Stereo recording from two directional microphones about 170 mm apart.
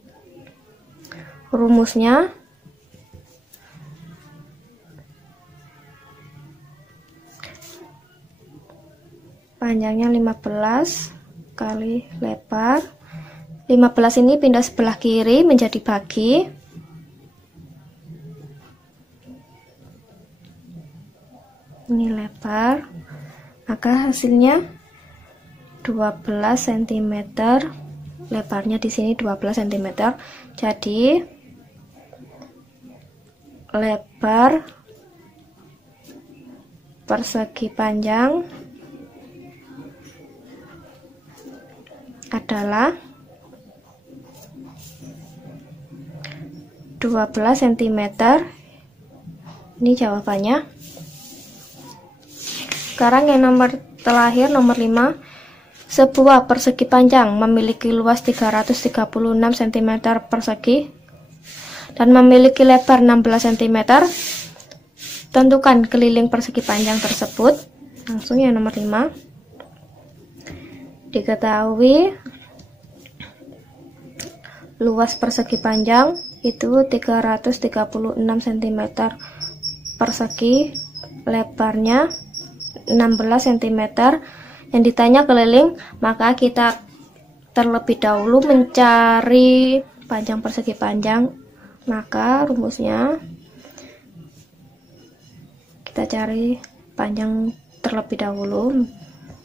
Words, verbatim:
Rumusnya panjangnya lima belas kali lebar. lima belas ini pindah sebelah kiri menjadi bagi. Ini lebar, maka hasilnya dua belas sentimeter. Lebarnya di sini dua belas sentimeter. Jadi lebar persegi panjang adalah dua belas sentimeter. Ini jawabannya. Sekarang yang nomor terakhir, nomor lima. Sebuah persegi panjang memiliki luas tiga ratus tiga puluh enam sentimeter persegi dan memiliki lebar enam belas sentimeter. Tentukan keliling persegi panjang tersebut. Langsung yang nomor lima. Diketahui luas persegi panjang itu tiga ratus tiga puluh enam sentimeter persegi, lebarnya enam belas sentimeter. Yang ditanya keliling, maka kita terlebih dahulu mencari panjang persegi panjang. Maka rumusnya kita cari panjang terlebih dahulu.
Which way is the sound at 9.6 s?
10° right (ahead or behind).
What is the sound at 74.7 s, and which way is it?
Speech, 10° right (ahead or behind).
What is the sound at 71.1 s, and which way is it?
Speech, 10° right (ahead or behind).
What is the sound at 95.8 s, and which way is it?
Speech, 10° right (ahead or behind).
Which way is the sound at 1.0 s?
10° right (ahead or behind).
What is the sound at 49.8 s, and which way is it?
Speech, 10° right (ahead or behind).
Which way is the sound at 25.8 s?
5° right (ahead or behind).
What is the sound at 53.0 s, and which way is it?
A woman's voice, 5° left (ahead or behind).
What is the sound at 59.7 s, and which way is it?
Speech, centre (ahead or behind).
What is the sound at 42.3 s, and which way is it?
A woman's voice, 5° right (ahead or behind).